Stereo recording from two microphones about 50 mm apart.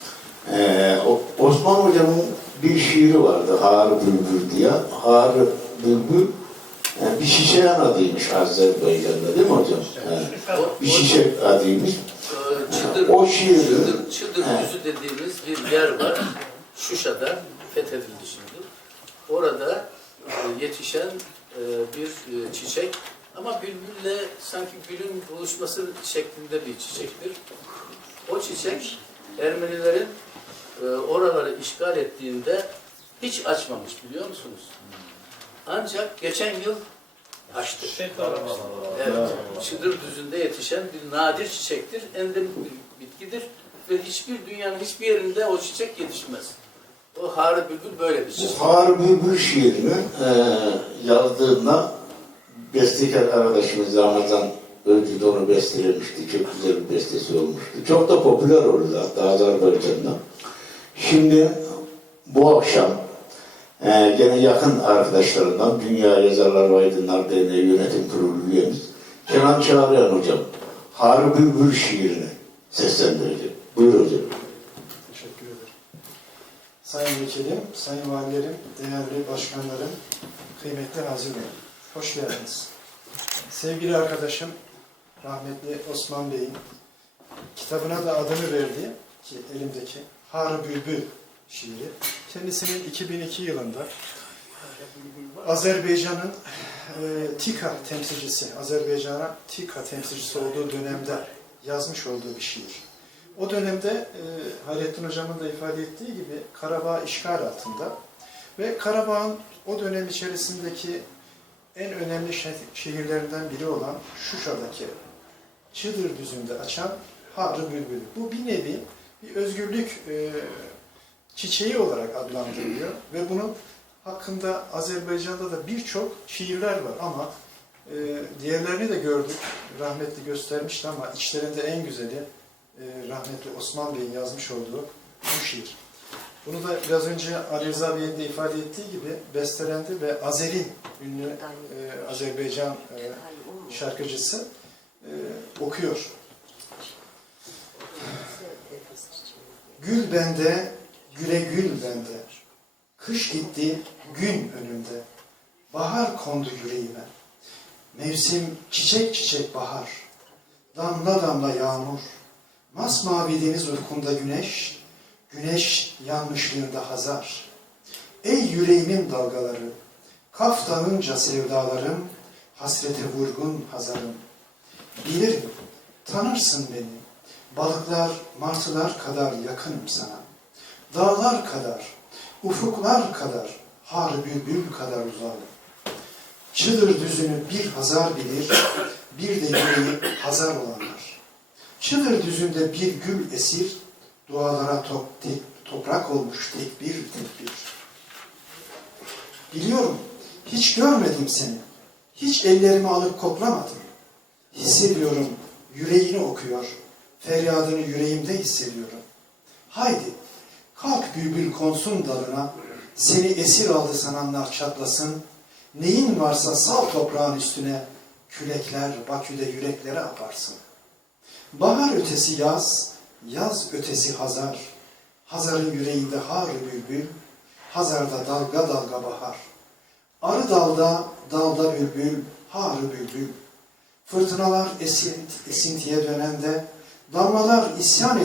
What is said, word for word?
Ee, Osman Hocam'ın bir şiiri vardı, Har Bülbül diye. Har Bülbül yani bir şişe adıymış Azerbaycan'da, değil mi hocam? Evet. Bir şişe adıymış. Çıdır, o şiiri... Çıdır, Çıdır Yüzü dediğimiz bir yer var. Şuşa'da fethedildi şimdi. Orada yetişen bir çiçek ama bülbülle sanki gülün buluşması şeklinde bir çiçektir. O çiçek Ermenilerin oraları işgal ettiğinde hiç açmamış, biliyor musunuz? Ancak geçen yıl açtı. Evet, Çıdır Düzü'nde yetişen bir nadir çiçektir, endemik bir bitkidir ve hiçbir dünyanın hiçbir yerinde o çiçek yetişmez. O Har Bülbül böyle bir çiçek. Har Bülbül şiirini e, yazdığında bestekar arkadaşımız Ramazan Ölcü de onu bestelemişti. Çok güzel bir bestesi olmuştu. Çok da popüler oldu hatta Azerbaycan'da. Şimdi bu akşam e, gene yakın arkadaşlarından Dünya Yazarlar ve Aydınlar Derneği Yönetim Kurulu üyemiz Kenan Çağlayan hocam Har Bülbül şiirini seslendirecek. Buyur hocam. Teşekkür ederim. Sayın Vekilim, Sayın Valilerim, değerli başkanlarım, kıymetli hazirler, hoş geldiniz. Sevgili arkadaşım, rahmetli Osman Bey'in kitabına da adını verdiği ki elimdeki Har Bülbül şiiri, kendisinin iki bin iki yılında Azerbaycan'ın e, TİKA temsilcisi, Azerbaycan'a TİKA temsilcisi olduğu dönemde yazmış olduğu bir şiir. O dönemde e, Hayrettin Hocam'ın da ifade ettiği gibi Karabağ işgal altında ve Karabağ'ın o dönem içerisindeki en önemli şehirlerinden biri olan Şuşa'daki Çıdır Düzü'nde açan Har Bülbül. Bu bir nevi bir özgürlük e, çiçeği olarak adlandırılıyor ve bunun hakkında Azerbaycan'da da birçok şiirler var ama e, diğerlerini de gördük, rahmetli göstermişti ama içlerinde en güzeli e, rahmetli Osman Bey'in yazmış olduğu bu şiir. Bunu da biraz önce Ali Rıza Bey'in de ifade ettiği gibi bestelendi ve Azer'in ünlü e, Azerbaycan e, şarkıcısı e, okuyor. Gül bende, güle gül bende. Kış gitti, gün önümde. Bahar kondu yüreğime. Mevsim çiçek çiçek bahar. Damla damla yağmur. Masmavi deniz ufkunda güneş. Güneş yanmışlığında hazar. Ey yüreğimin dalgaları. Kaftanınca sevdalarım. Hasrete vurgun hazarım. Bilirim, tanırsın beni. Balıklar, martılar kadar yakınım sana. Dağlar kadar, ufuklar kadar, har bülbül kadar uzağım. Çıdır Düzü'nü bir Hazar bilir, bir de yüreği Hazar olanlar. Çıdır Düzü'nde bir gül esir, dualara top, te, toprak olmuş tekbir tekbir. Biliyorum, hiç görmedim seni, hiç ellerimi alıp koklamadım. Hissediyorum, yüreğini okuyor, feryadını yüreğimde hissediyorum. Haydi, kalk bülbül konsun dalına, seni esir aldı sananlar çatlasın, neyin varsa sal toprağın üstüne, külekler Bakü'de yüreklere aparsın. Bahar ötesi yaz, yaz ötesi Hazar, Hazar'ın yüreğinde har bülbül, Hazar'da dalga dalga bahar. Arı dalda, dalda bülbül, har bülbül, fırtınalar esint, esintiye dönende, damlalar isyan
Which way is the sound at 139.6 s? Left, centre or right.
Centre.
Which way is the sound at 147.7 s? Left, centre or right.
Centre.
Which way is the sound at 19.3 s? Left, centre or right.
Centre.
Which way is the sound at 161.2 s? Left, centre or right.
Centre.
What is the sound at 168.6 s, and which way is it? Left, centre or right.
A man's voice, centre.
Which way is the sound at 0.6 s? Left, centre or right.
Centre.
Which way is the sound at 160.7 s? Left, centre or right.
Centre.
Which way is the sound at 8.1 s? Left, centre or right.
Centre.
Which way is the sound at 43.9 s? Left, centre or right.
Centre.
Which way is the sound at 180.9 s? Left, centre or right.
Centre.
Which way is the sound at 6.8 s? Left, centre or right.
Centre.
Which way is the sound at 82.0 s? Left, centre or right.
Centre.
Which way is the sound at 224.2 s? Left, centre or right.
Centre.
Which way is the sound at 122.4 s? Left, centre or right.
Centre.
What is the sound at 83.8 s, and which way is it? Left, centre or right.
Speech, centre.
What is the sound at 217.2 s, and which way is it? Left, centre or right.
A man's voice, centre.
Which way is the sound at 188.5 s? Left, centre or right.
Right.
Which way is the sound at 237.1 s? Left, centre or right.
Centre.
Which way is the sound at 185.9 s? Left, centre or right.
Left.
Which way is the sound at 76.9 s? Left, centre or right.
Centre.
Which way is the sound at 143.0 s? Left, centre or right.
Centre.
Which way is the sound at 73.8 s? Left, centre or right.
Centre.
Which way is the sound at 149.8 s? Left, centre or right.
Centre.